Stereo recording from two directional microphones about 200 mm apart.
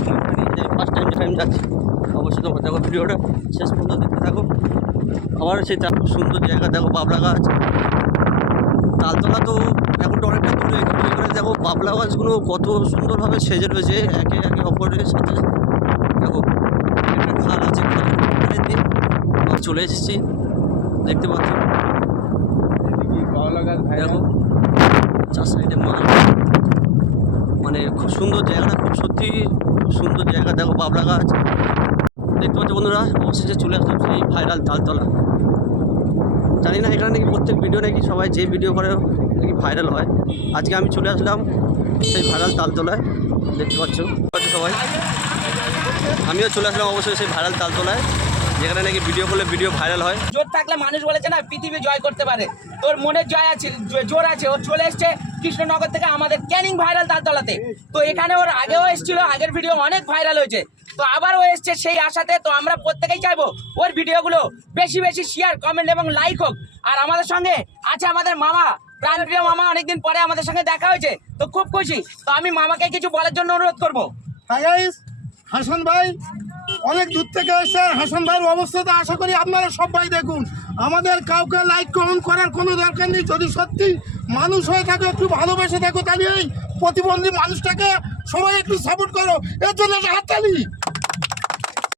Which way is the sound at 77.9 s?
10° right (ahead or behind).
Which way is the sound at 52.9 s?
20° right (ahead or behind).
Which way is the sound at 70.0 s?
20° right (ahead or behind).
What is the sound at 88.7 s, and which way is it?
Speech, 20° right (ahead or behind).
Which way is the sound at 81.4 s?
15° right (ahead or behind).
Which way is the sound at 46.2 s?
5° left (ahead or behind).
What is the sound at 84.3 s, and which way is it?
Speech, 15° right (ahead or behind).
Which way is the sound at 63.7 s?
20° right (ahead or behind).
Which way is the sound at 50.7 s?
60° right (ahead or behind).